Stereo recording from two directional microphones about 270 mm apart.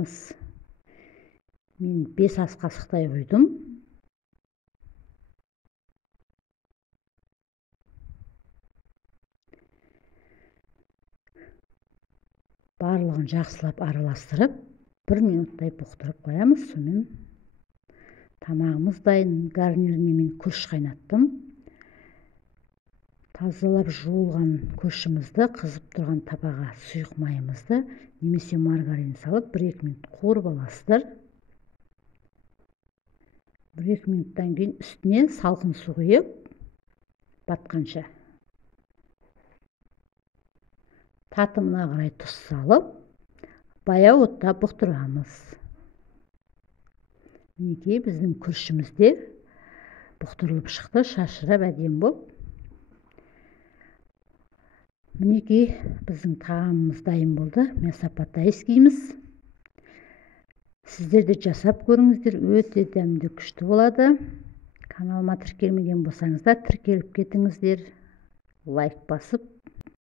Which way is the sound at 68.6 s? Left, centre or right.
Left.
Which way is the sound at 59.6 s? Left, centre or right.
Left.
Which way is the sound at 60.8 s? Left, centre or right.
Left.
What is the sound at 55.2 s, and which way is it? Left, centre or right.
A woman's voice, left.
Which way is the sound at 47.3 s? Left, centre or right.
Left.